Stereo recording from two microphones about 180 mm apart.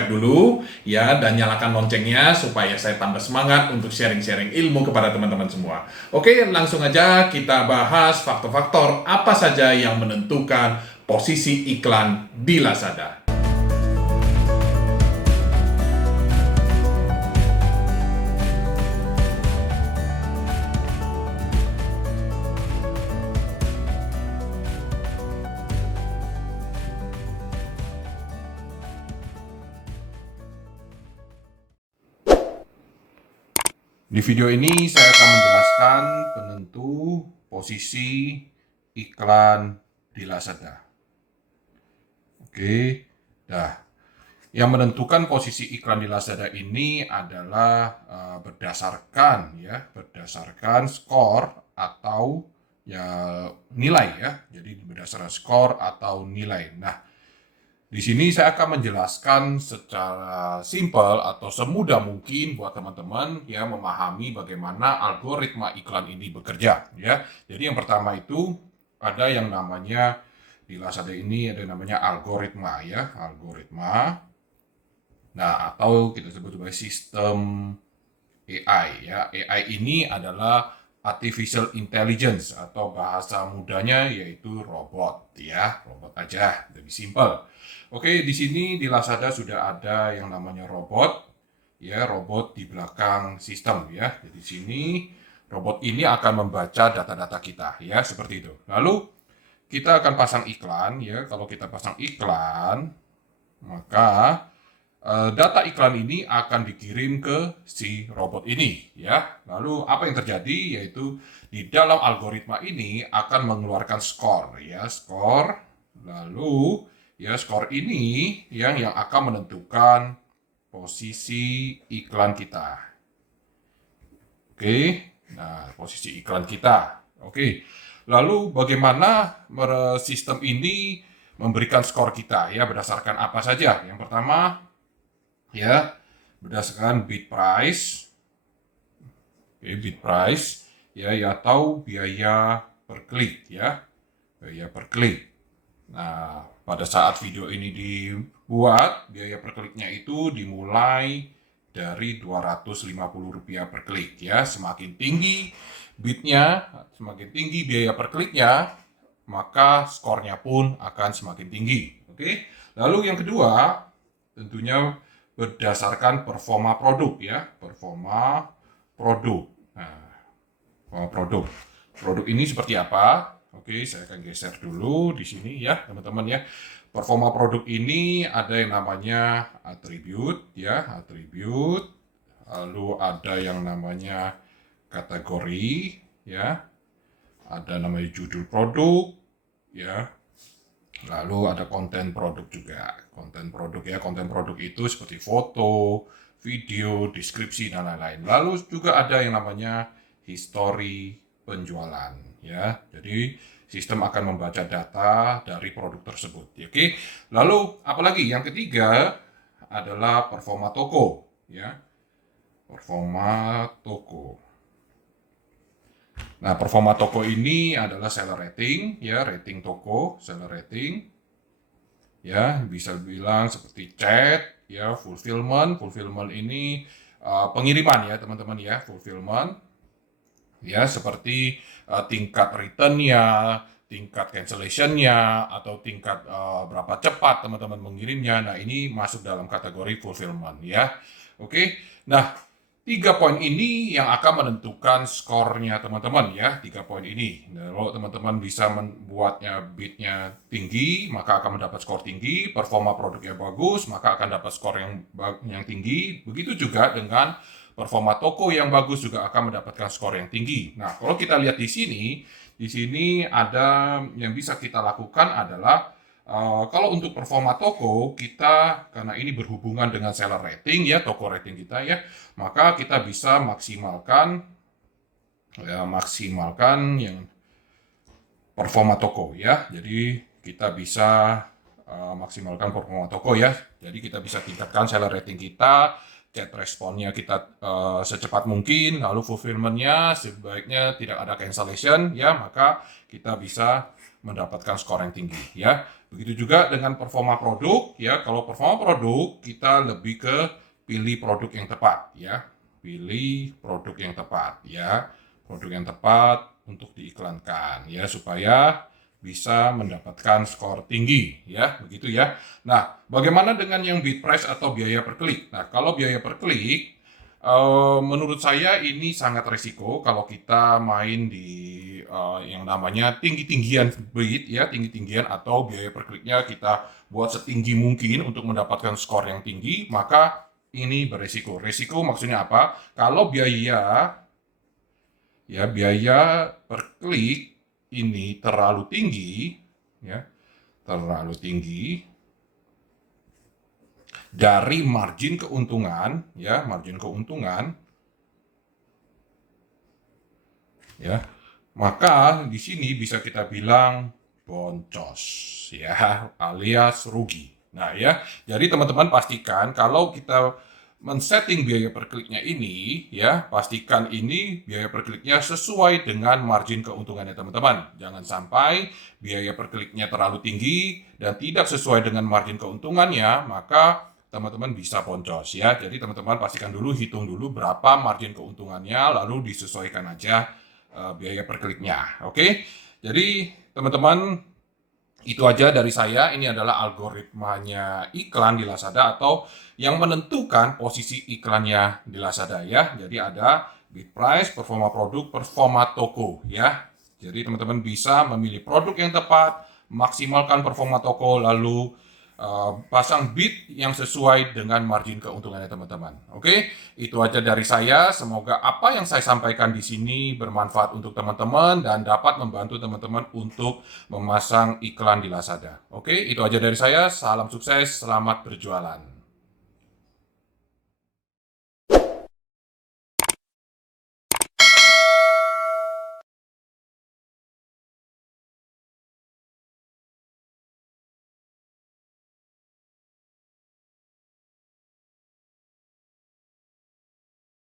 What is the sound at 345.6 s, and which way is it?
Speech, 50° right (ahead or behind).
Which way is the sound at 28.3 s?
Centre (ahead or behind).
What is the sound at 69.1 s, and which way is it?
Speech, 40° right (ahead or behind).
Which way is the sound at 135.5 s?
50° right (ahead or behind).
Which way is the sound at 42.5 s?
55° right (ahead or behind).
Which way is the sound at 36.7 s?
60° right (ahead or behind).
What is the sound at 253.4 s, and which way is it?
Speech, 50° right (ahead or behind).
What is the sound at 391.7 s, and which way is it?
Speech, 30° right (ahead or behind).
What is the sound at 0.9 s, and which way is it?
Speech, 5° left (ahead or behind).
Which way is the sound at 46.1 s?
55° right (ahead or behind).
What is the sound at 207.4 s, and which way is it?
Speech, 55° right (ahead or behind).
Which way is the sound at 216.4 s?
50° right (ahead or behind).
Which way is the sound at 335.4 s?
50° right (ahead or behind).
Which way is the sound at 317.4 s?
35° right (ahead or behind).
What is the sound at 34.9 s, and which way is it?
Speech, centre (ahead or behind).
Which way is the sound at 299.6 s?
50° right (ahead or behind).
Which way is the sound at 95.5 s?
40° right (ahead or behind).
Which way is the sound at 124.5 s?
45° right (ahead or behind).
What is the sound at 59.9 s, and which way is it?
Speech, 25° right (ahead or behind).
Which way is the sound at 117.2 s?
50° right (ahead or behind).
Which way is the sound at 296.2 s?
45° right (ahead or behind).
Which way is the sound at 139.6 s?
40° right (ahead or behind).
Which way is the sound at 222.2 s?
50° right (ahead or behind).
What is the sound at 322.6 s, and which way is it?
Speech, 40° right (ahead or behind).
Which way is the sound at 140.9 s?
45° right (ahead or behind).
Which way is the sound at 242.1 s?
45° right (ahead or behind).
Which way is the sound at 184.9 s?
50° right (ahead or behind).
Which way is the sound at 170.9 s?
50° right (ahead or behind).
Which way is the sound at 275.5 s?
55° right (ahead or behind).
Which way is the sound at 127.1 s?
55° right (ahead or behind).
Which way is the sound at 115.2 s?
50° right (ahead or behind).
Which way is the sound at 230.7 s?
50° right (ahead or behind).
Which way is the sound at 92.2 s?
55° right (ahead or behind).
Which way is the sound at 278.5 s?
55° right (ahead or behind).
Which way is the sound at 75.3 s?
55° right (ahead or behind).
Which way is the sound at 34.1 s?
50° right (ahead or behind).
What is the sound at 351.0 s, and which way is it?
Speech, 40° right (ahead or behind).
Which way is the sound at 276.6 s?
55° right (ahead or behind).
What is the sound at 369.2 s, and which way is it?
Speech, 40° right (ahead or behind).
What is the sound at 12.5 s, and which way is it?
Speech, centre (ahead or behind).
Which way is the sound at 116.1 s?
50° right (ahead or behind).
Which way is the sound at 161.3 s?
35° right (ahead or behind).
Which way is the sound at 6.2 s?
Centre (ahead or behind).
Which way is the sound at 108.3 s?
35° right (ahead or behind).